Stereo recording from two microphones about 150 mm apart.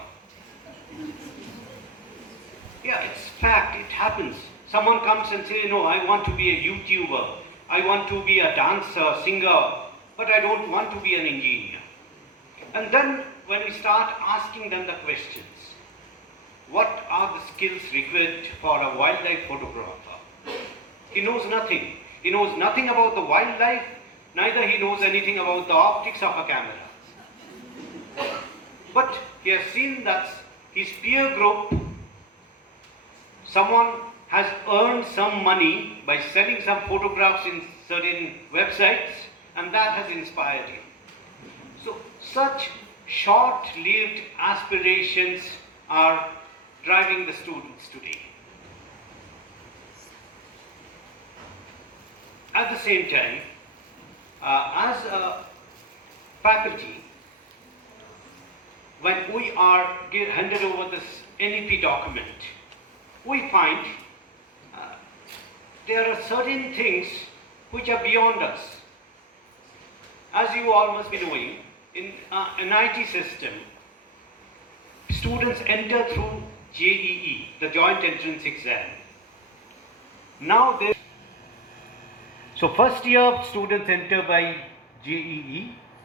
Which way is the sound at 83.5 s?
75° left (ahead or behind).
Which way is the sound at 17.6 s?
65° left (ahead or behind).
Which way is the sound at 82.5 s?
60° left (ahead or behind).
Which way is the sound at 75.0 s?
65° left (ahead or behind).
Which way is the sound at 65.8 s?
60° left (ahead or behind).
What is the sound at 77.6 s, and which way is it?
A man's voice, 65° left (ahead or behind).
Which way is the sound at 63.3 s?
60° left (ahead or behind).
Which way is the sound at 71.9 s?
65° left (ahead or behind).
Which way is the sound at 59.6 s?
60° left (ahead or behind).